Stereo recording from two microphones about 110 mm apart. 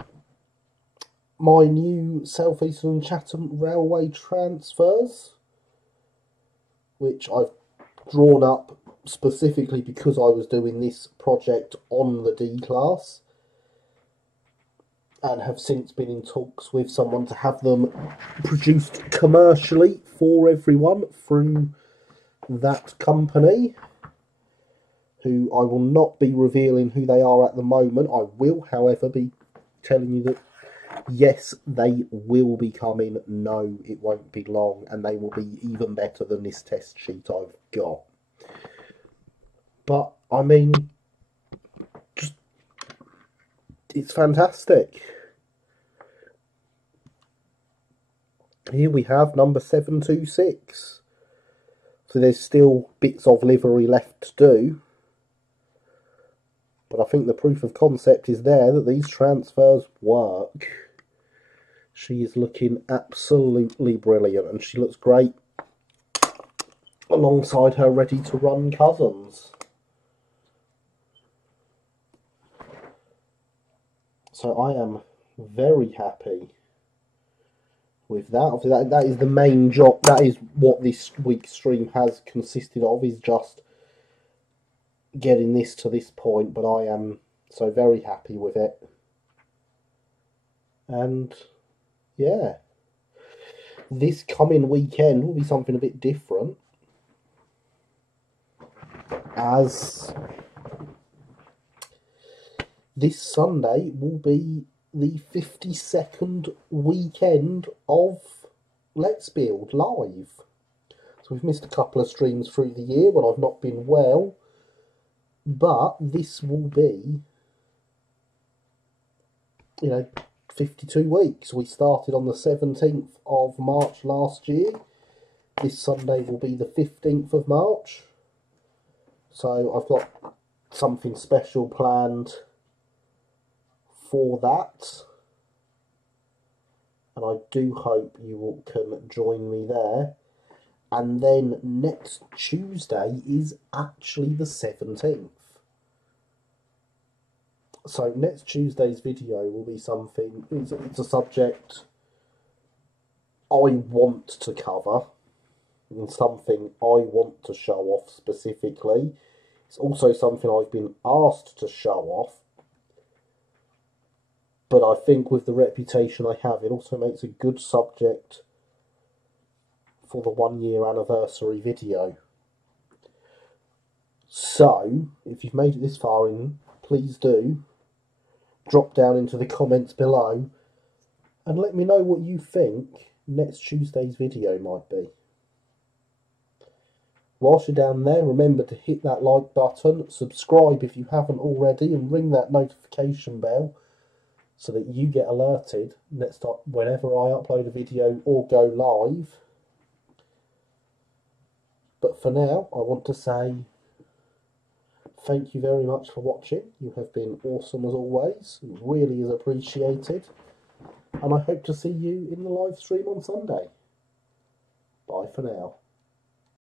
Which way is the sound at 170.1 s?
35° right (ahead or behind).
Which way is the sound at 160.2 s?
40° right (ahead or behind).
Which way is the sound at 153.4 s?
40° right (ahead or behind).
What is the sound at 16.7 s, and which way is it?
Speech, 30° right (ahead or behind).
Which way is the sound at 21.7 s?
30° right (ahead or behind).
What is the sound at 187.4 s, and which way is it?
Speech, 30° right (ahead or behind).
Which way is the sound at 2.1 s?
45° right (ahead or behind).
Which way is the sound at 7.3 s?
35° right (ahead or behind).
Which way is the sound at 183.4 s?
35° right (ahead or behind).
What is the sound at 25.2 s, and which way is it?
Speech, 35° right (ahead or behind).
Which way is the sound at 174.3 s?
40° right (ahead or behind).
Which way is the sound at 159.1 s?
40° right (ahead or behind).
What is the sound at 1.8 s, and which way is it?
Speech, 35° right (ahead or behind).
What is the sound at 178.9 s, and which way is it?
Speech, 35° right (ahead or behind).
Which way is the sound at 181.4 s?
30° right (ahead or behind).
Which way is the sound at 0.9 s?
40° right (ahead or behind).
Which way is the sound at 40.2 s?
25° right (ahead or behind).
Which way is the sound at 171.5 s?
45° right (ahead or behind).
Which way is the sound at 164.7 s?
35° right (ahead or behind).